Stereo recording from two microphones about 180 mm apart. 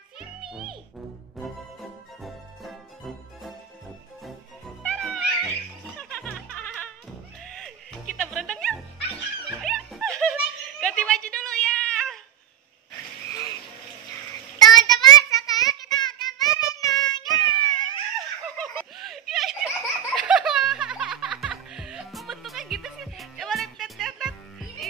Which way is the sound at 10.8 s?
5° left (ahead or behind).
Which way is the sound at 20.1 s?
5° right (ahead or behind).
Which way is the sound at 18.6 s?
5° left (ahead or behind).